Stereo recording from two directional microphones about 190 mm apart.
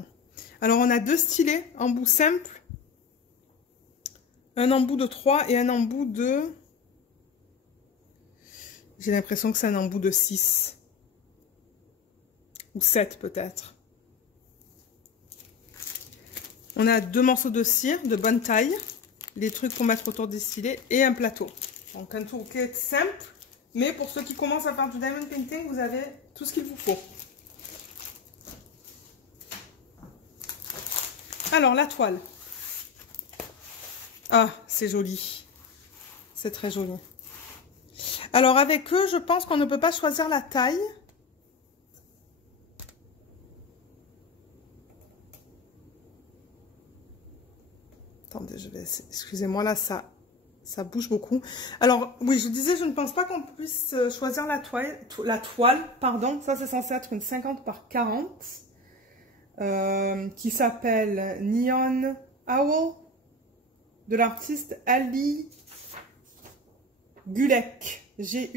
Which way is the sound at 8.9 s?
45° left (ahead or behind).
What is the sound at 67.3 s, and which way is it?
Speech, 45° right (ahead or behind).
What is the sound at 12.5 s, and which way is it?
Speech, 35° left (ahead or behind).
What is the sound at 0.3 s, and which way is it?
A woman's voice, 50° left (ahead or behind).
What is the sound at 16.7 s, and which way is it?
A woman's voice, 55° left (ahead or behind).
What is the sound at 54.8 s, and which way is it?
Speech, 20° right (ahead or behind).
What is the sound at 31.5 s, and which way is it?
Speech, 70° left (ahead or behind).